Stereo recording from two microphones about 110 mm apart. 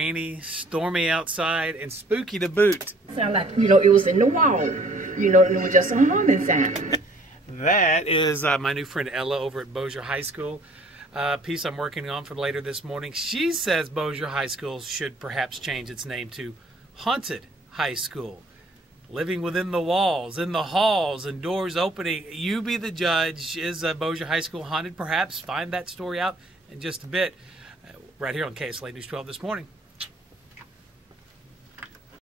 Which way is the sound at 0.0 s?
15° right (ahead or behind).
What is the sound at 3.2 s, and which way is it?
Speech, 75° right (ahead or behind).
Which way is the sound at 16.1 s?
Centre (ahead or behind).